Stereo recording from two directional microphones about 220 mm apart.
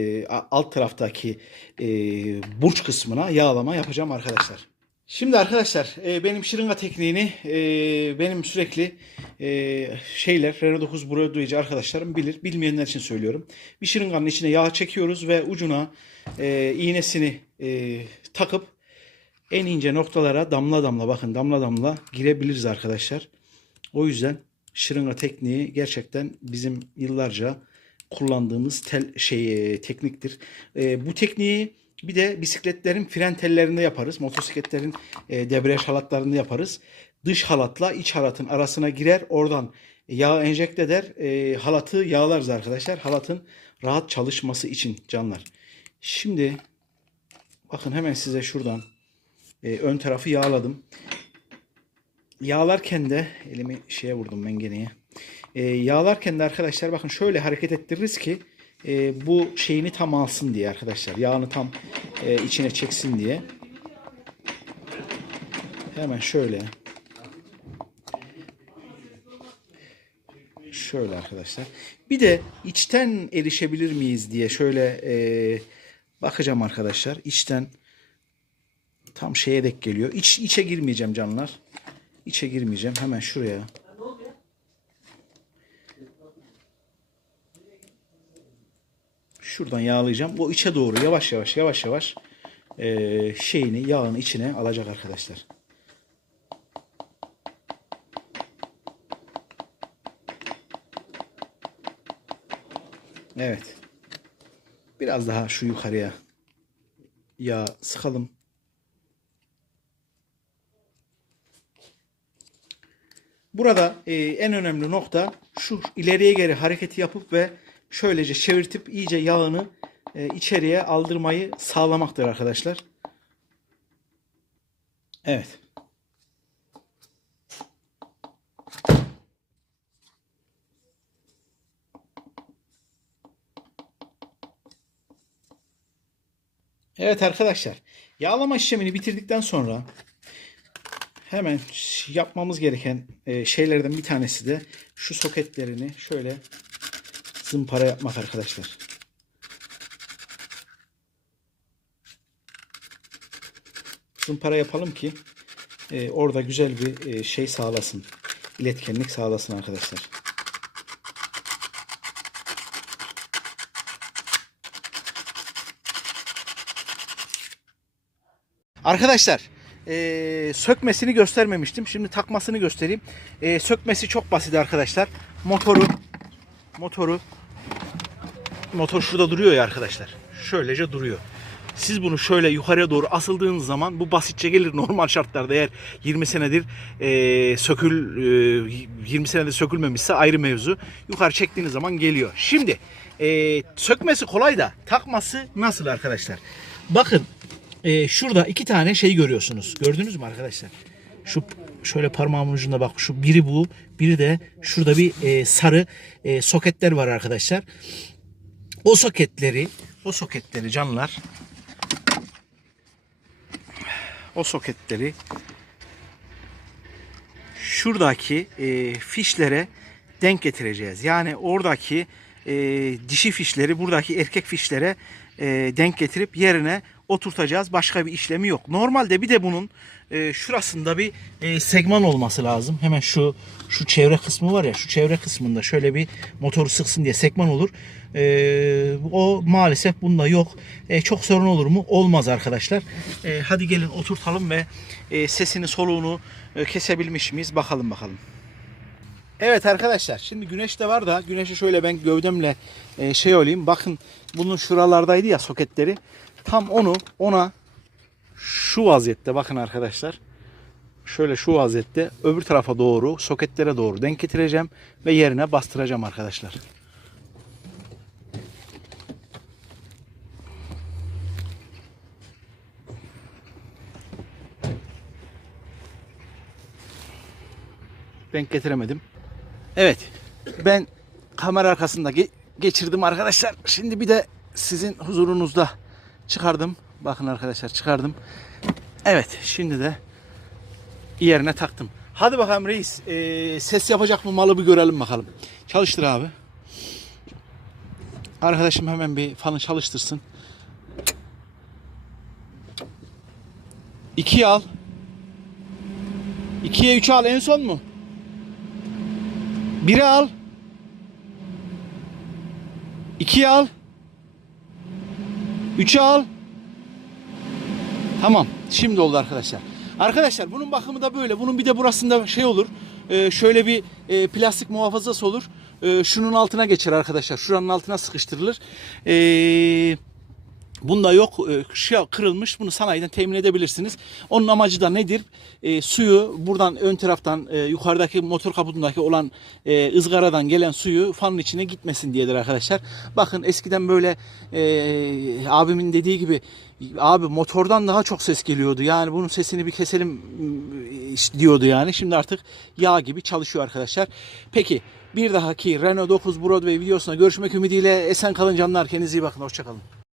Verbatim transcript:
e, alt taraftaki e, burç kısmına yağlama yapacağım arkadaşlar. Şimdi arkadaşlar e, benim şırınga tekniğini e, benim sürekli e, şeyler Renault dokuz brodewici arkadaşlarım bilir. Bilmeyenler için söylüyorum. Bir şırınganın içine yağ çekiyoruz ve ucuna e, iğnesini e, takıp en ince noktalara damla damla bakın damla damla girebiliriz arkadaşlar. O yüzden şırınga tekniği gerçekten bizim yıllarca kullandığımız tel şey e, tekniktir. E, bu tekniği bir de bisikletlerin fren tellerinde yaparız. Motosikletlerin e, debriyaj halatlarında yaparız. Dış halatla iç halatın arasına girer. Oradan yağ enjekte eder. E, halatı yağlarız arkadaşlar. Halatın rahat çalışması için canlar. Şimdi bakın hemen size şuradan e, ön tarafı yağladım. Yağlarken de elimi şeye vurdum mengeneye. E, yağlarken de arkadaşlar bakın şöyle hareket ettiririz ki e, bu şeyini tam alsın diye arkadaşlar. Yağını tam e, içine çeksin diye. Hemen şöyle. Şöyle arkadaşlar. Bir de içten erişebilir miyiz diye şöyle e, bakacağım arkadaşlar. İçten tam şeye dek geliyor. İç, içe girmeyeceğim canlar. İçe girmeyeceğim. Hemen şuraya. Şuradan yağlayacağım. O içe doğru yavaş yavaş yavaş yavaş e, şeyini yağını içine alacak arkadaşlar. Evet. Biraz daha şu yukarıya yağ sıkalım. Burada e, en önemli nokta şu ileriye geri hareketi yapıp ve şöylece çevirtip iyice yağını e, içeriye aldırmayı sağlamaktır arkadaşlar. Evet. Evet arkadaşlar. Yağlama işlemini bitirdikten sonra hemen yapmamız gereken şeylerden bir tanesi de şu soketlerini şöyle zımpara yapmak arkadaşlar. Zımpara yapalım ki orada güzel bir şey sağlasın. İletkenlik sağlasın arkadaşlar. Arkadaşlar Ee, sökmesini göstermemiştim. Şimdi takmasını göstereyim. Ee, sökmesi çok basit arkadaşlar. Motoru motoru motor şurada duruyor ya arkadaşlar. Şöylece duruyor. Siz bunu şöyle yukarıya doğru asıldığınız zaman bu basitçe gelir. Normal şartlarda eğer yirmi senedir e, sökül e, yirmi senedir sökülmemişse ayrı mevzu. Yukarı çektiğiniz zaman geliyor. Şimdi e, sökmesi kolay da takması nasıl arkadaşlar? Bakın e, şurada iki tane şey görüyorsunuz. Gördünüz mü arkadaşlar? Şu şöyle parmağımın ucunda bak, şu biri bu, biri de şurada bir e, sarı e, soketler var arkadaşlar. O soketleri, o soketleri canlar, o soketleri şuradaki e, fişlere denk getireceğiz. Yani oradaki e, dişi fişleri buradaki erkek fişlere e, denk getirip yerine oturtacağız. Başka bir işlemi yok. Normalde bir de bunun e, şurasında bir e, segman olması lazım. Hemen şu şu çevre kısmı var ya, şu çevre kısmında şöyle bir motoru sıksın diye segman olur. E, o maalesef bunda yok. E, çok sorun olur mu? Olmaz arkadaşlar. E, hadi gelin oturtalım ve e, sesini soluğunu e, kesebilmiş miyiz? Bakalım bakalım. Evet arkadaşlar, şimdi güneş de var da güneşi şöyle ben gövdemle e, şey olayım. Bakın bunun şuralardaydı ya soketleri. Tam onu ona şu vaziyette bakın arkadaşlar. Şöyle şu vaziyette öbür tarafa doğru, soketlere doğru denk getireceğim ve yerine bastıracağım arkadaşlar. Denk getiremedim. Evet. Ben kamera arkasında ge geçirdim arkadaşlar. Şimdi bir de sizin huzurunuzda çıkardım. Bakın arkadaşlar, çıkardım. Evet. Şimdi de yerine taktım. Hadi bakalım reis. Ee, ses yapacak mı malı bir görelim bakalım. Çalıştır abi. Arkadaşım hemen bir fanı çalıştırsın. ikiye al. ikiye üçe al. En son mu? bire al. ikiye al. üçe al. Tamam. Şimdi oldu arkadaşlar. Arkadaşlar bunun bakımı da böyle. Bunun bir de burasında şey olur. E, şöyle bir e, plastik muhafazası olur. E, şunun altına geçer arkadaşlar. Şuranın altına sıkıştırılır. E, bunda yok. E, şey kırılmış. Bunu sanayiden temin edebilirsiniz. Onun amacı da nedir? E, suyu buradan ön taraftan e, yukarıdaki motor kaputundaki olan e, ızgaradan gelen suyu fanın içine gitmesin diyedir arkadaşlar. Bakın eskiden böyle e, abimin dediği gibi abi motordan daha çok ses geliyordu. Yani bunun sesini bir keselim diyordu yani. Şimdi artık yağ gibi çalışıyor arkadaşlar. Peki bir dahaki Renault dokuz Broadway videosuna görüşmek ümidiyle esen kalın canlar. Kendinize iyi bakın. Hoşça kalın.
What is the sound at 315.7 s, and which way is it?
Mantra, 30° right (ahead or behind).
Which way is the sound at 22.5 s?
35° left (ahead or behind).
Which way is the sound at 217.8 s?
Centre (ahead or behind).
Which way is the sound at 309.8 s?
30° right (ahead or behind).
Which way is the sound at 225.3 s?
5° left (ahead or behind).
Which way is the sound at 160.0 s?
Centre (ahead or behind).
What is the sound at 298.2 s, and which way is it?
A man's voice, 35° right (ahead or behind).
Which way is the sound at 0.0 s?
35° left (ahead or behind).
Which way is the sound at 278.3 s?
5° right (ahead or behind).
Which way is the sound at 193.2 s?
5° left (ahead or behind).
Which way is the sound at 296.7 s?
40° right (ahead or behind).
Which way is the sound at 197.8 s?
5° right (ahead or behind).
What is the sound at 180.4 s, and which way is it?
Speech, centre (ahead or behind).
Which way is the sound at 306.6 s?
25° right (ahead or behind).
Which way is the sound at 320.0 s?
30° right (ahead or behind).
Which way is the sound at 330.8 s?
35° right (ahead or behind).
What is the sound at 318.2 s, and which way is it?
A man's voice, 30° right (ahead or behind).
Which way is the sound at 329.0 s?
40° right (ahead or behind).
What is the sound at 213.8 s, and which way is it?
Speech, 10° left (ahead or behind).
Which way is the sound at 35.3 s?
30° left (ahead or behind).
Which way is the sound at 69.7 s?
35° left (ahead or behind).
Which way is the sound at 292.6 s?
10° right (ahead or behind).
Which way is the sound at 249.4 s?
10° right (ahead or behind).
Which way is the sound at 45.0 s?
35° left (ahead or behind).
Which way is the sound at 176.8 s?
10° left (ahead or behind).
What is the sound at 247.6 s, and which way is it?
Speech, 5° left (ahead or behind).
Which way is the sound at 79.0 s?
40° left (ahead or behind).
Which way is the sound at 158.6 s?
35° left (ahead or behind).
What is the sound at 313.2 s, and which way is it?
Speech, 30° right (ahead or behind).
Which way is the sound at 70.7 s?
35° left (ahead or behind).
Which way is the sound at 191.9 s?
40° left (ahead or behind).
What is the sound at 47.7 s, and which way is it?
Speech, 35° left (ahead or behind).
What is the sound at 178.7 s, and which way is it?
Speech, 5° left (ahead or behind).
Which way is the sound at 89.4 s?
35° left (ahead or behind).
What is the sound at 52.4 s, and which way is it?
Speech, 40° left (ahead or behind).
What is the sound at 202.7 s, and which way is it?
Speech, 5° left (ahead or behind).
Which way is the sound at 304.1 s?
30° right (ahead or behind).